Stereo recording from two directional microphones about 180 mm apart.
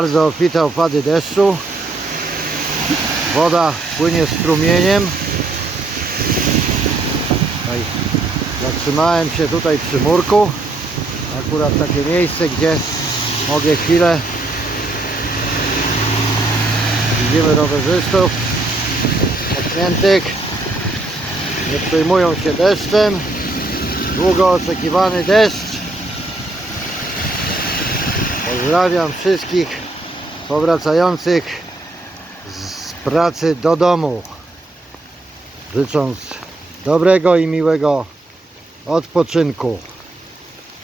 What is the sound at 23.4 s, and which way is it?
Vehicle, 55° left (ahead or behind).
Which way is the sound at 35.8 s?
5° right (ahead or behind).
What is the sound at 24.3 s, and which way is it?
Speech, centre (ahead or behind).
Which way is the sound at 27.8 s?
50° left (ahead or behind).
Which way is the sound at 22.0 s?
Centre (ahead or behind).